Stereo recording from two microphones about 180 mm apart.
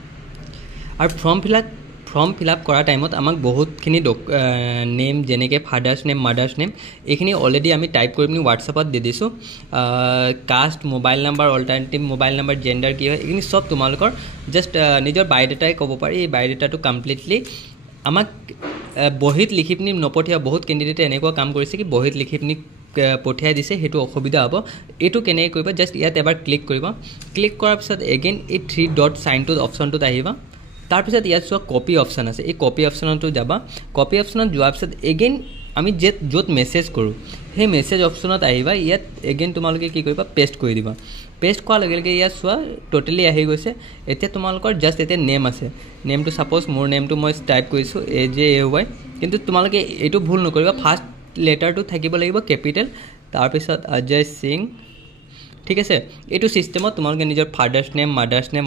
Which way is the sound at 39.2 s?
30° right (ahead or behind).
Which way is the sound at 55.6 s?
35° right (ahead or behind).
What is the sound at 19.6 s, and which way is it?
Speech, 35° right (ahead or behind).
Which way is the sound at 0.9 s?
35° right (ahead or behind).